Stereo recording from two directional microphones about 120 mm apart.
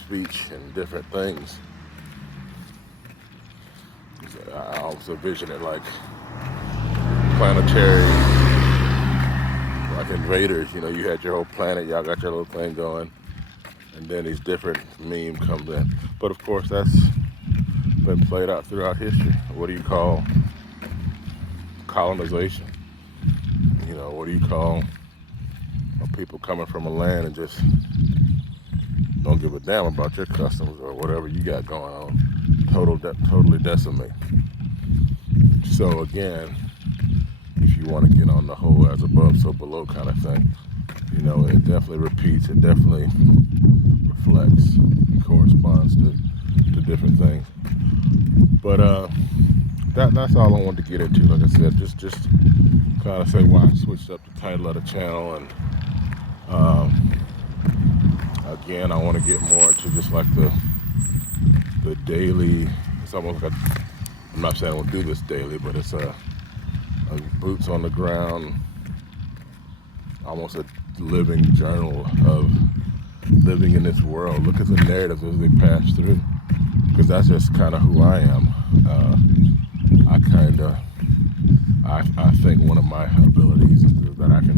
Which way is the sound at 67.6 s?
45° right (ahead or behind).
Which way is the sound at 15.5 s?
35° right (ahead or behind).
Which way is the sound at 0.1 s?
35° right (ahead or behind).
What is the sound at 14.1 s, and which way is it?
Speech, 45° right (ahead or behind).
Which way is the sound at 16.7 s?
30° right (ahead or behind).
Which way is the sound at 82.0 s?
50° right (ahead or behind).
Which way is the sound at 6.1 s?
30° left (ahead or behind).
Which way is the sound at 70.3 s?
40° right (ahead or behind).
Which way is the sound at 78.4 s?
45° right (ahead or behind).